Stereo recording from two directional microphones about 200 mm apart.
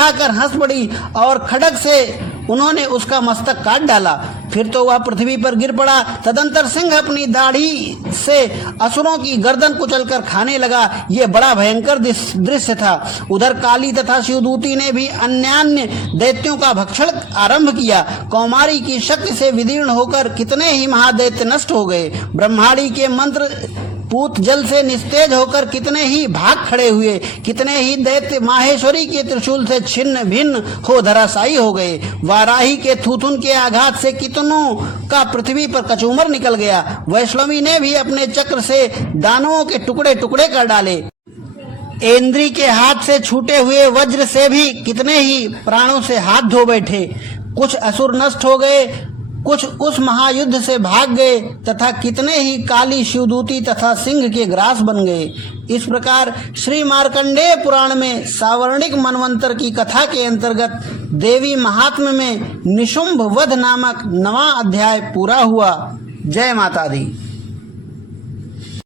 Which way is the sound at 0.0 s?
25° right (ahead or behind).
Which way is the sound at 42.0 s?
35° right (ahead or behind).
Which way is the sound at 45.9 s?
35° right (ahead or behind).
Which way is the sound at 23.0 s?
30° right (ahead or behind).